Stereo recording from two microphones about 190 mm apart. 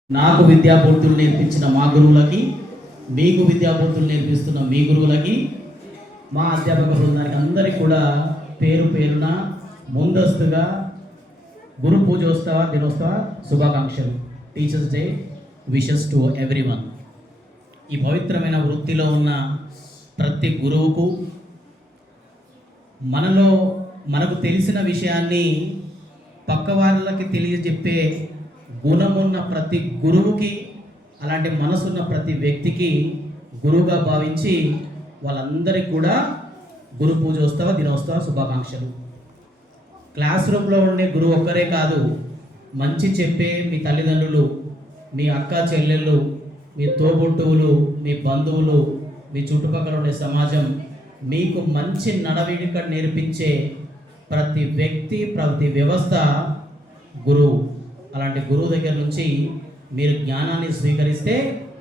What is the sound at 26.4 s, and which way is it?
A man's voice, 55° right (ahead or behind).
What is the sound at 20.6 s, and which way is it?
A man's voice, 60° right (ahead or behind).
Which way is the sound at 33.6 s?
55° right (ahead or behind).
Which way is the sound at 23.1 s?
55° right (ahead or behind).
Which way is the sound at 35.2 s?
55° right (ahead or behind).